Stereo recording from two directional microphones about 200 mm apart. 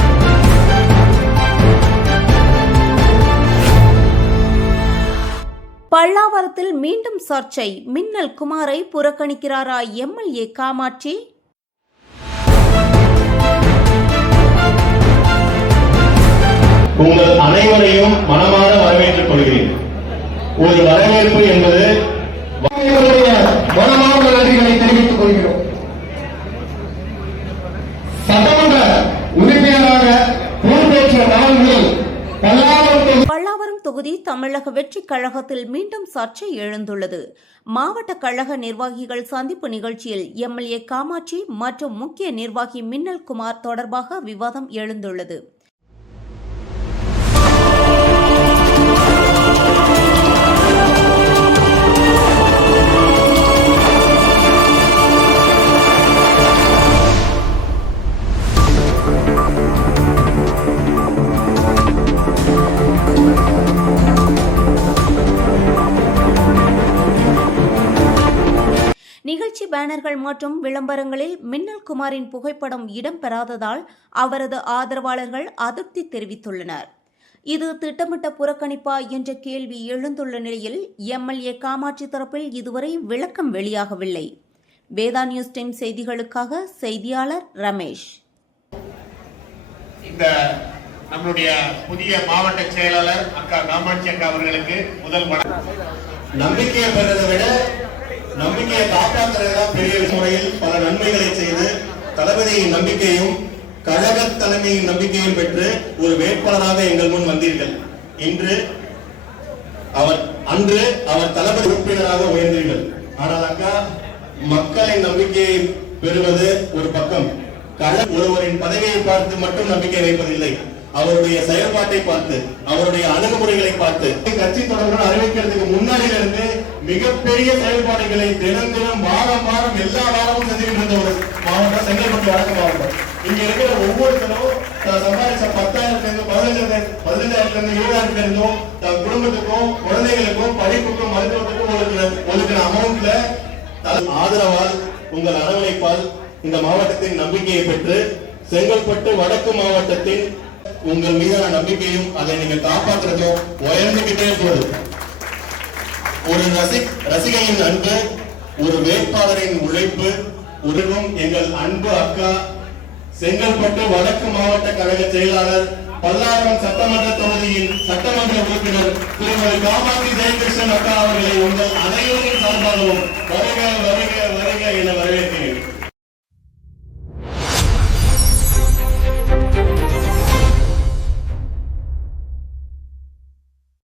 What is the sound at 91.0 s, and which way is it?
A man's voice, 40° left (ahead or behind).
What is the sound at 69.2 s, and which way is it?
A woman's voice, centre (ahead or behind).